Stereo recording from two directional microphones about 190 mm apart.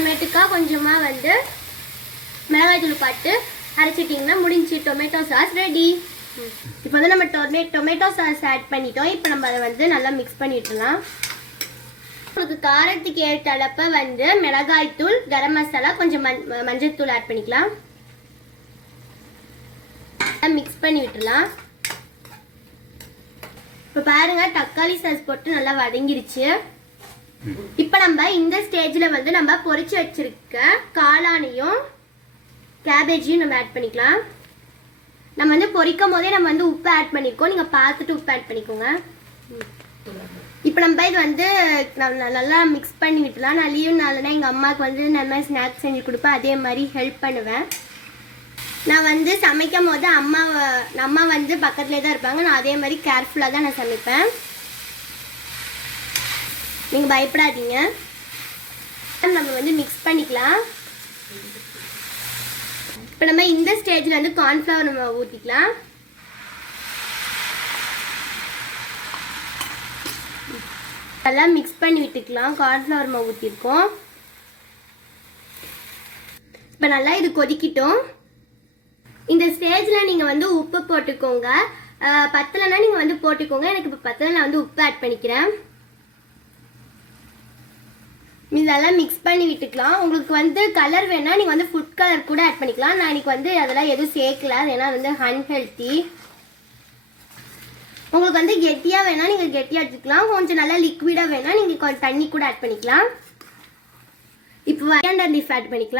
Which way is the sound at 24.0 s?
55° left (ahead or behind).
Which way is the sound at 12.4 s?
55° left (ahead or behind).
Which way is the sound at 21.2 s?
55° left (ahead or behind).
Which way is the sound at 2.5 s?
50° left (ahead or behind).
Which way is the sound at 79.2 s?
55° left (ahead or behind).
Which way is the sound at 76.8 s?
65° left (ahead or behind).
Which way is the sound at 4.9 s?
55° left (ahead or behind).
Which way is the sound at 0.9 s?
50° left (ahead or behind).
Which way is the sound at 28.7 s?
55° left (ahead or behind).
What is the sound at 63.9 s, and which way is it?
A woman's voice, 50° left (ahead or behind).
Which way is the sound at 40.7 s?
60° left (ahead or behind).